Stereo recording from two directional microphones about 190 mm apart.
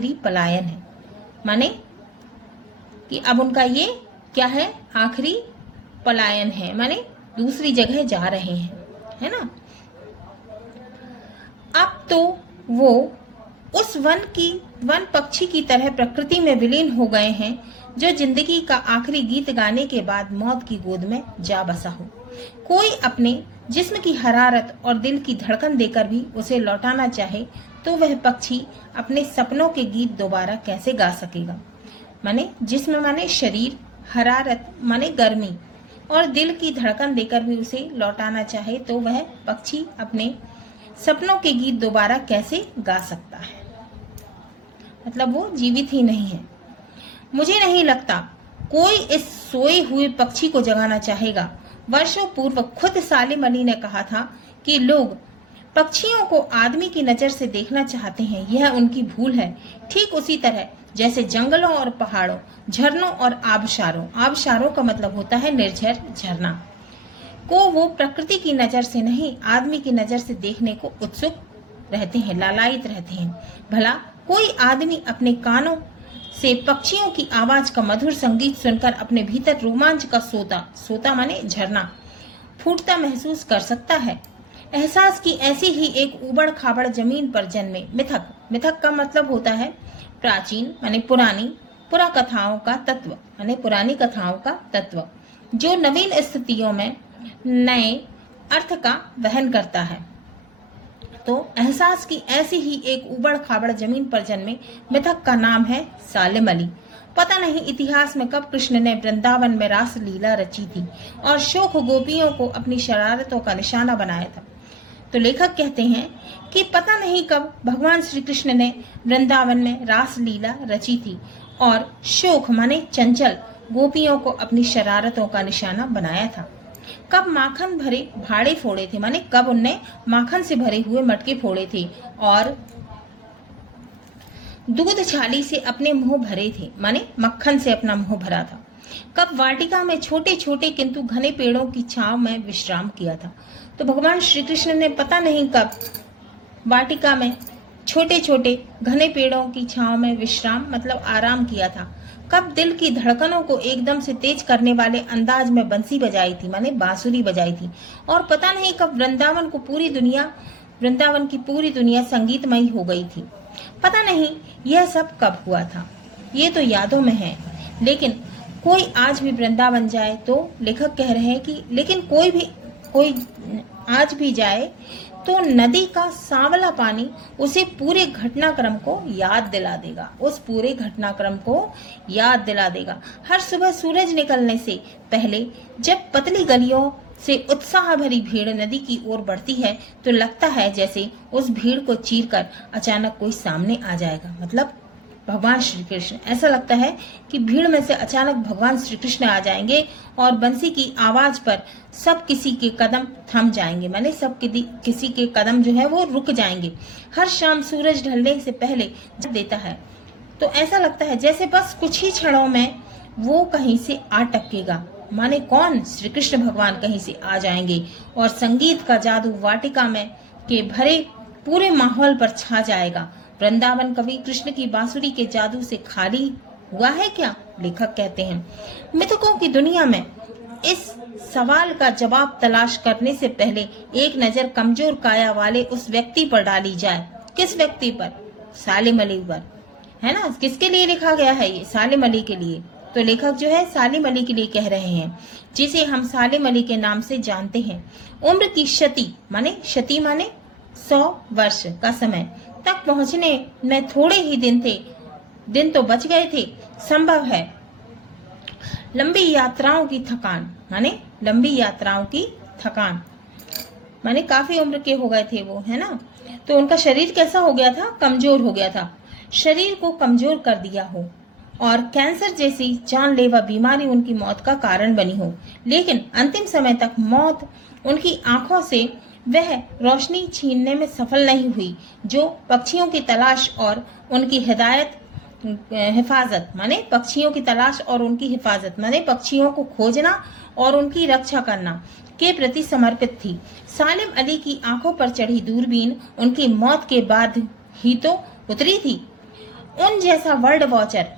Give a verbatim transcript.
पलायन है, माने कि अब उनका ये क्या है, आखिरी पलायन है, माने दूसरी जगह जा रहे हैं, है ना। अब तो वो उस वन की वन पक्षी की तरह प्रकृति में विलीन हो गए हैं जो जिंदगी का आखिरी गीत गाने के बाद मौत की गोद में जा बसा हो। कोई अपने जिस्म की हरारत और दिल की धड़कन देकर भी उसे लौटाना चाहे तो वह पक्षी अपने सपनों के गीत दोबारा कैसे गा सकेगा। माने जिस्म माने शरीर, हरारत माने गर्मी, और दिल की धड़कन देकर भी उसे लौटाना चाहे तो वह पक्षी अपने सपनों के गीत दोबारा कैसे गा सकता है। मतलब वो जीवित ही नहीं है। मुझे नहीं लगता कोई इस सोए हुए पक्षी को जगाना चाहेगा। वर्षों पूर्व खुद सालिम अली ने कहा था कि लोग पक्षियों को आदमी की नजर से देखना चाहते हैं, यह उनकी भूल है। ठीक उसी तरह जैसे जंगलों और पहाड़ों, झरनों और आबशारों, आबशारों का मतलब होता है निर्झर झरना, को वो प्रकृति की नजर से नहीं आदमी की नजर से देखने को उत्सुक रहते हैं, लालायित रहते हैं। भला कोई आदमी अपने कानों से पक्षियों की आवाज का मधुर संगीत सुनकर अपने भीतर रोमांच का सोता सोता माने झरना फूटता महसूस कर सकता है। एहसास की ऐसी ही एक उबड़ खाबड़ जमीन पर जन्मे मिथक, मिथक का मतलब होता है प्राचीन माने पुरानी, पुरा कथाओं का तत्व माने पुरानी कथाओं का तत्व, जो नवीन स्थितियों में नए अर्थ का वहन करता है। तो एहसास की ऐसी ही एक उबड़ खाबड़ जमीन पर जन्मे मिथक का नाम है सालिम अली। पता नहीं इतिहास में कब कृष्ण ने वृंदावन में रास लीला रची थी और शोक गोपियों को अपनी शरारतों का निशाना बनाया था। तो लेखक कहते हैं कि पता नहीं कब भगवान श्री कृष्ण ने वृंदावन में रास लीला रची थी और शोक माने चंचल गोपियों को अपनी शरारतों का निशाना बनाया था। कब माखन भरे भाड़े फोड़े थे, माने कब उनने माखन से भरे हुए मटके फोड़े थे और दूध छाली से अपने मुंह भरे थे, माने मक्खन से अपना मुंह भरा था। कब वाटिका में छोटे छोटे किंतु घने पेड़ों की छांव में विश्राम किया था। तो भगवान श्री कृष्ण ने पता नहीं कब वाटिका में छोटे छोटे घने पेड़ों की छांव में विश्राम मतलब आराम किया था। कब दिल की धड़कनों को एकदम से तेज करने वाले अंदाज में बंसी बजाई थी, माने बांसुरी बजाई थी। और पता नहीं कब वृंदावन को पूरी दुनिया वृंदावन की पूरी दुनिया संगीतमयी हो गई थी। पता नहीं यह सब कब हुआ था, ये तो यादों में है, लेकिन कोई आज भी वृंदावन जाए तो लेखक कह रहे हैं कि लेकिन कोई भी कोई आज भी जाए तो नदी का सांवला पानी उसे पूरे घटनाक्रम को याद दिला देगा, उस पूरे घटनाक्रम को याद दिला देगा। हर सुबह सूरज निकलने से पहले जब पतली गलियों से उत्साह भरी भीड़ नदी की ओर बढ़ती है तो लगता है जैसे उस भीड़ को चीरकर अचानक कोई सामने आ जाएगा। मतलब भगवान श्री कृष्ण, ऐसा लगता है कि भीड़ में से अचानक भगवान श्री कृष्ण आ जाएंगे और बंसी की आवाज पर सब किसी के कदम थम जाएंगे, माने सब किसी के कदम जो है वो रुक जाएंगे। हर शाम सूरज ढलने से पहले जब देता है तो ऐसा लगता है जैसे बस कुछ ही क्षणों में वो कहीं से आ टपकेगा, माने कौन, श्री कृष्ण भगवान कहीं से आ जाएंगे और संगीत का जादू वाटिका में के भरे पूरे माहौल पर छा जाएगा। वृंदावन कवि कृष्ण की बांसुरी के जादू से खाली हुआ है क्या? लेखक कहते हैं मिथकों की दुनिया में इस सवाल का जवाब तलाश करने से पहले एक नजर कमजोर काया वाले उस व्यक्ति पर डाली जाए। किस व्यक्ति पर? सालिम अली पर, है ना। किसके लिए लिखा गया है ये? सालिम अली के लिए। तो लेखक जो है सालिम अली के लिए कह रहे हैं, जिसे हम सालिम अली के नाम से जानते हैं। उम्र की क्षति माने क्षति माने सौ वर्ष का समय तक पहुंचने में थोड़े ही दिन थे दिन तो बच गए थे। संभव है लंबी यात्राओं की थकान माने लंबी यात्राओं की थकान माने काफी उम्र के हो गए थे वो, है ना। तो उनका शरीर कैसा हो गया था? कमजोर हो गया था। शरीर को कमजोर कर दिया हो और कैंसर जैसी जानलेवा बीमारी उनकी मौत का कारण बनी हो, लेकिन अंतिम समय तक मौत उनकी आंखों से वह रोशनी छीनने में सफल नहीं हुई जो पक्षियों की तलाश और उनकी हिदायत हिफाजत माने पक्षियों की तलाश और उनकी हिफाजत माने पक्षियों को खोजना और उनकी रक्षा करना के प्रति समर्पित थी। सालिम अली की आंखों पर चढ़ी दूरबीन उनकी मौत के बाद ही तो उतरी थी। उन जैसा वर्ल्ड वॉचर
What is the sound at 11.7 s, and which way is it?
A woman's voice, 50° right (ahead or behind).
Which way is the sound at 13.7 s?
50° right (ahead or behind).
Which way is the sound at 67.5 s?
50° right (ahead or behind).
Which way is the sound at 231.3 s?
50° right (ahead or behind).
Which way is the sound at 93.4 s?
50° right (ahead or behind).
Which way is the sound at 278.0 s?
45° right (ahead or behind).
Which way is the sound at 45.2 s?
50° right (ahead or behind).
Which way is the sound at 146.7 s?
45° right (ahead or behind).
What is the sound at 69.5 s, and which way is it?
A woman's voice, 50° right (ahead or behind).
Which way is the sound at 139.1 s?
50° right (ahead or behind).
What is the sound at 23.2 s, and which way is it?
A woman's voice, 50° right (ahead or behind).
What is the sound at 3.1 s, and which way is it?
A woman's voice, 50° right (ahead or behind).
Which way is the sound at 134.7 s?
45° right (ahead or behind).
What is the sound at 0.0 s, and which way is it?
A woman's voice, 45° right (ahead or behind).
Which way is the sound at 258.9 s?
50° right (ahead or behind).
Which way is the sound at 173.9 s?
50° right (ahead or behind).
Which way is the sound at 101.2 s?
50° right (ahead or behind).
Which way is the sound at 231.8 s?
50° right (ahead or behind).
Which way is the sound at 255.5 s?
50° right (ahead or behind).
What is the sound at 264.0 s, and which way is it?
A woman's voice, 45° right (ahead or behind).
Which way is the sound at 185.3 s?
50° right (ahead or behind).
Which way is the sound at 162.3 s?
50° right (ahead or behind).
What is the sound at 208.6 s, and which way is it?
A woman's voice, 50° right (ahead or behind).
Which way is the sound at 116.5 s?
50° right (ahead or behind).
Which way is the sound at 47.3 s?
50° right (ahead or behind).